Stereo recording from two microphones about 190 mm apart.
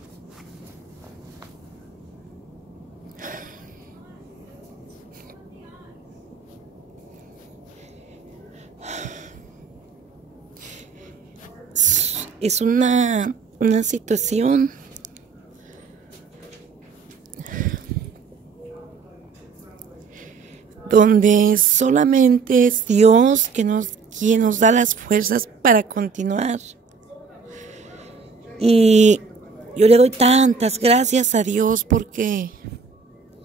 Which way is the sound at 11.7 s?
40° right (ahead or behind).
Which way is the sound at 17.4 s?
45° right (ahead or behind).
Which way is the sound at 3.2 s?
45° right (ahead or behind).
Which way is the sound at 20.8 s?
45° right (ahead or behind).